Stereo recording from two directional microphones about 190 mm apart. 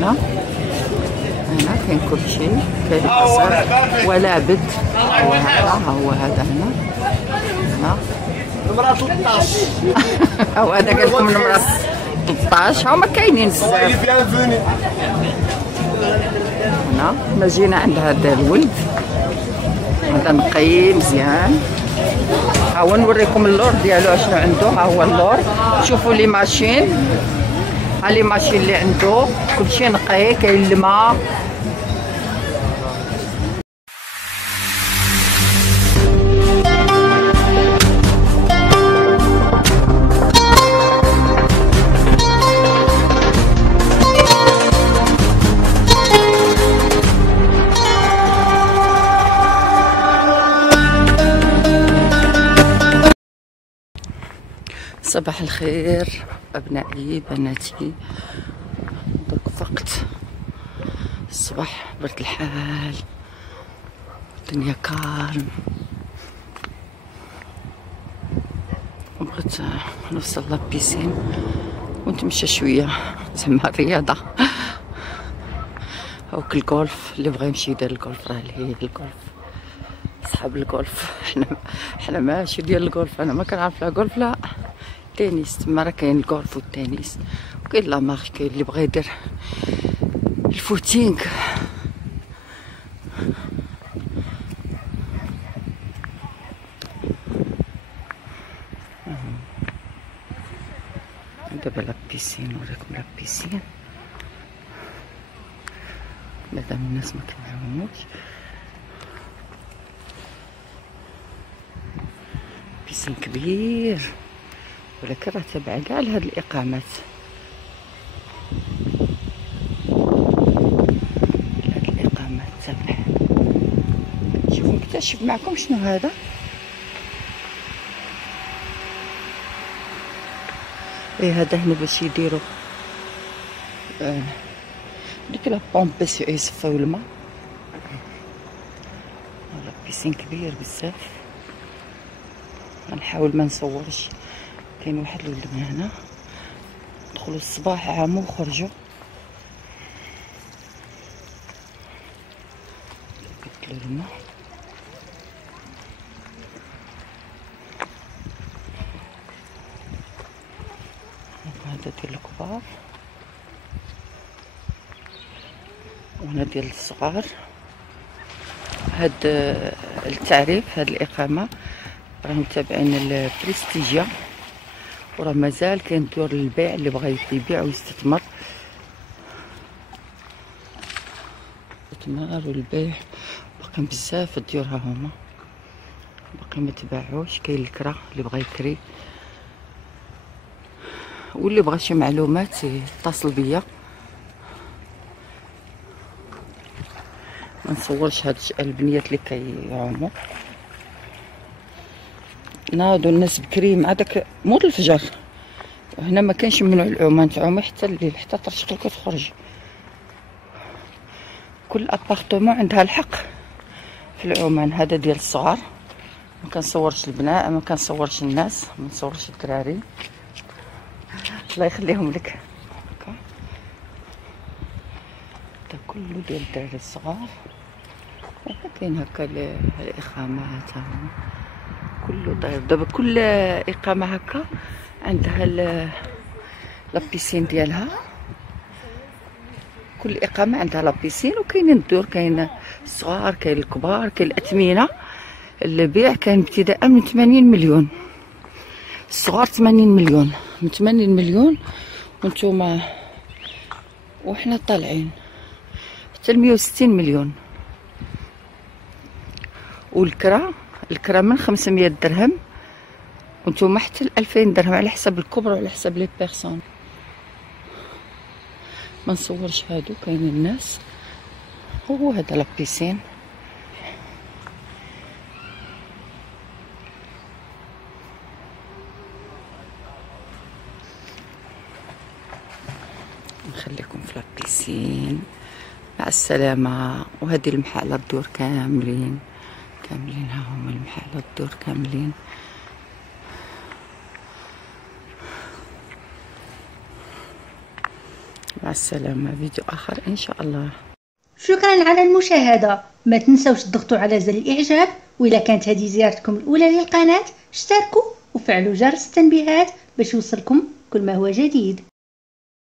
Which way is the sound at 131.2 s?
15° right (ahead or behind).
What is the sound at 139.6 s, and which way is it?
Speech, 10° right (ahead or behind).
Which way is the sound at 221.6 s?
10° right (ahead or behind).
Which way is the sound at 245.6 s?
15° right (ahead or behind).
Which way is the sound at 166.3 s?
10° right (ahead or behind).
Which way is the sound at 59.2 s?
15° right (ahead or behind).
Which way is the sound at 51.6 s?
Centre (ahead or behind).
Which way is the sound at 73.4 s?
Centre (ahead or behind).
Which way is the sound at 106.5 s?
15° right (ahead or behind).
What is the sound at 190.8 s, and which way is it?
Speech, centre (ahead or behind).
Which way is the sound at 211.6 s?
10° right (ahead or behind).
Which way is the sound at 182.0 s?
30° right (ahead or behind).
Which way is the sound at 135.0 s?
20° right (ahead or behind).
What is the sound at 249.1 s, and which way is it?
Speech, 15° right (ahead or behind).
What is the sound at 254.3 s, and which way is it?
Speech, 25° right (ahead or behind).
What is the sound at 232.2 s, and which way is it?
Speech, 10° right (ahead or behind).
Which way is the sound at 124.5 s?
20° right (ahead or behind).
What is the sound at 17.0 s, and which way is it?
Speech, 10° right (ahead or behind).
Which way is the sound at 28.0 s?
5° right (ahead or behind).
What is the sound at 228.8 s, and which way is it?
Speech, 20° right (ahead or behind).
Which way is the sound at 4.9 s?
50° left (ahead or behind).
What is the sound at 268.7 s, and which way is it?
Speech, 25° right (ahead or behind).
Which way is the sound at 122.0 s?
10° right (ahead or behind).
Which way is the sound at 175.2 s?
10° right (ahead or behind).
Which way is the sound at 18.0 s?
5° left (ahead or behind).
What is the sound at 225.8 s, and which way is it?
Speech, 10° right (ahead or behind).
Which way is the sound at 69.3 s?
5° right (ahead or behind).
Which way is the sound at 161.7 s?
10° right (ahead or behind).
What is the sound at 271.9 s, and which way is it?
Speech, 20° right (ahead or behind).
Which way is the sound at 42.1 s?
Centre (ahead or behind).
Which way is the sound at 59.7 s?
Centre (ahead or behind).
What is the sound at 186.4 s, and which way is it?
Speech, 15° right (ahead or behind).